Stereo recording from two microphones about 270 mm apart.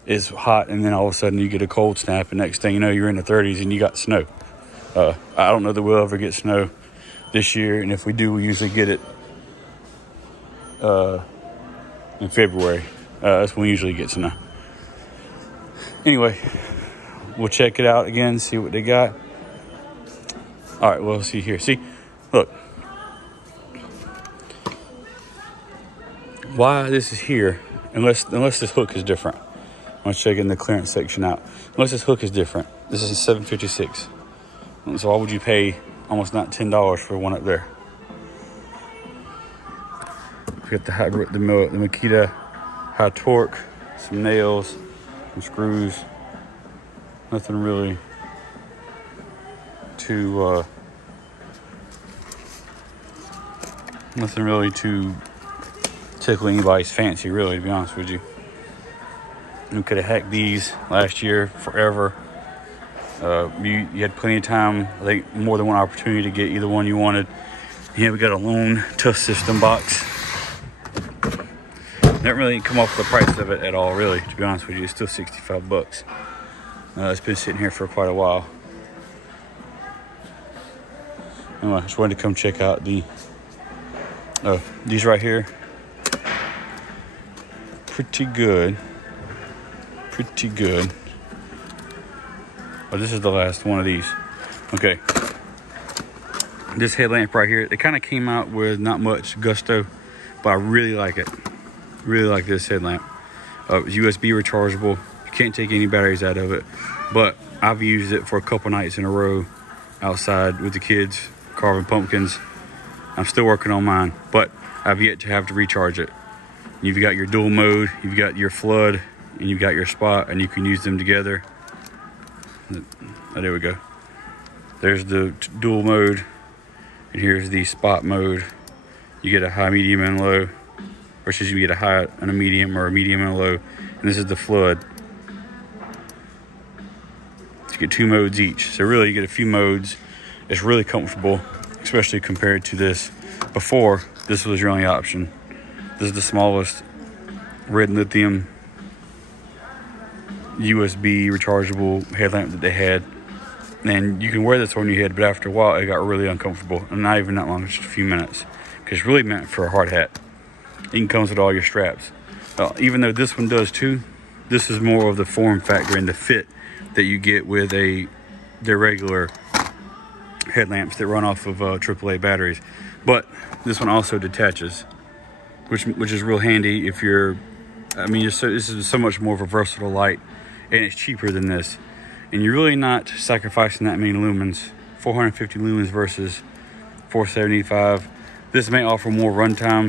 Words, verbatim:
is hot, and then all of a sudden you get a cold snap, and next thing you know, you're in the thirties and you got snow. Uh, I don't know that we'll ever get snow this year, and if we do, we usually get it uh, in February. Uh, that's when we usually get snow. Anyway, we'll check it out again, see what they got. All right, we'll see here. See, look. Why this is here, unless unless this hook is different. I'm checking the clearance section out. Unless this hook is different. This is seven fifty-six. So why would you pay almost not ten dollars for one up there? We got the hybrid, the, the Makita high torque, some nails, some screws. Nothing really too uh, nothing really too tickle anybody's fancy, really, to be honest with you. We could have hacked these last year forever. Uh, you, you had plenty of time, I think more than one opportunity to get either one you wanted. Here we got a Lone Tough System box. Didn't really come off the price of it at all, really, to be honest with you. It's still sixty-five bucks. Uh, it's been sitting here for quite a while. Anyway, I just wanted to come check out the uh, these right here. Pretty good. Pretty good. Oh, this is the last one of these. Okay. This headlamp right here, it kind of came out with not much gusto, but I really like it. Really like this headlamp. Uh, it's U S B rechargeable. You can't take any batteries out of it, but I've used it for a couple nights in a row outside with the kids carving pumpkins. I'm still working on mine, but I've yet to have to recharge it. You've got your dual mode, you've got your flood, and you've got your spot, and you can use them together. Oh, there we go. There's the dual mode, and here's the spot mode. You get a high, medium, and low, versus you get a high and a medium, or a medium and a low. And this is the flood. So you get two modes each. So really, you get a few modes. It's really comfortable, especially compared to this. Before, this was your only option. This is the smallest red lithium U S B rechargeable headlamp that they had. And you can wear this on your head, but after a while, it got really uncomfortable. And not even that long, just a few minutes. Because it's really meant for a hard hat. It comes with all your straps. Uh, even though this one does too, this is more of the form factor and the fit that you get with a their regular headlamps that run off of uh, triple A batteries. But this one also detaches, which which is real handy if you're, I mean, you're so, this is so much more of a versatile light, and it's cheaper than this. And you're really not sacrificing that many lumens, four hundred fifty lumens versus four seventy-five. This may offer more runtime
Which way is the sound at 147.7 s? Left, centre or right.
Centre.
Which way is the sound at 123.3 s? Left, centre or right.
Centre.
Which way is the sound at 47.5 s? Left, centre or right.
Centre.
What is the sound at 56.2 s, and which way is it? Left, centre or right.
Speech, centre.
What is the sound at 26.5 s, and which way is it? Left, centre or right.
A man's voice, centre.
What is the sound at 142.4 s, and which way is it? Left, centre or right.
Speech, centre.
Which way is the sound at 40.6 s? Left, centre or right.
Centre.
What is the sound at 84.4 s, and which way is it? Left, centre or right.
Speech, centre.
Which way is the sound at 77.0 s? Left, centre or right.
Centre.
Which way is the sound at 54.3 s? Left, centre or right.
Centre.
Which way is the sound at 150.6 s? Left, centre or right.
Centre.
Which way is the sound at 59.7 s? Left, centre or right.
Centre.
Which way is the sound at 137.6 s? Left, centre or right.
Centre.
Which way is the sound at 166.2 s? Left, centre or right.
Centre.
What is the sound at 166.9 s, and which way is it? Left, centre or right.
A man's voice, centre.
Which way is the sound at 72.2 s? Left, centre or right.
Centre.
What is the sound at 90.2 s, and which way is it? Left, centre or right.
Speech, centre.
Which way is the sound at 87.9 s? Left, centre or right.
Centre.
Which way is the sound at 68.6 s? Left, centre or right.
Centre.